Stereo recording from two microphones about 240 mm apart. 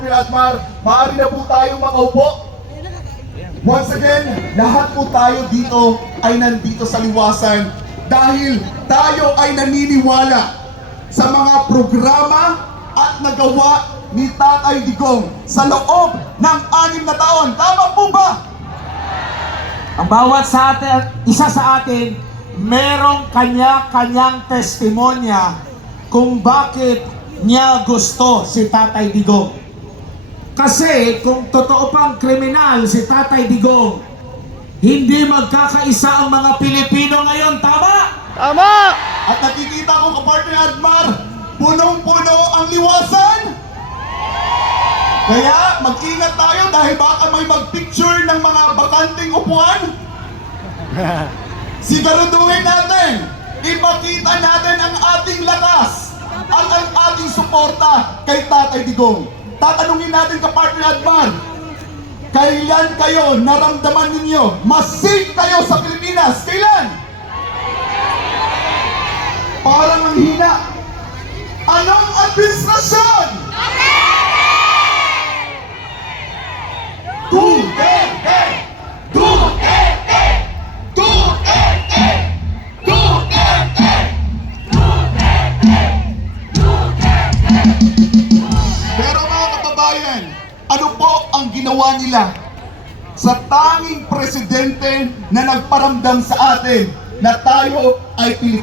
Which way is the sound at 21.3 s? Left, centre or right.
Centre.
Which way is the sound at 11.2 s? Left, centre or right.
Left.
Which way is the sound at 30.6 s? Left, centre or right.
Left.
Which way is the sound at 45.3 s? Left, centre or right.
Left.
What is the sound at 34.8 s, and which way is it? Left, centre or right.
A man's voice, left.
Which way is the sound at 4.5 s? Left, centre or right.
Left.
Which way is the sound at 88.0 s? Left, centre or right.
Right.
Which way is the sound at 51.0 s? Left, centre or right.
Centre.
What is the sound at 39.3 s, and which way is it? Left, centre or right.
A man's voice, left.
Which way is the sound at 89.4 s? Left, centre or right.
Right.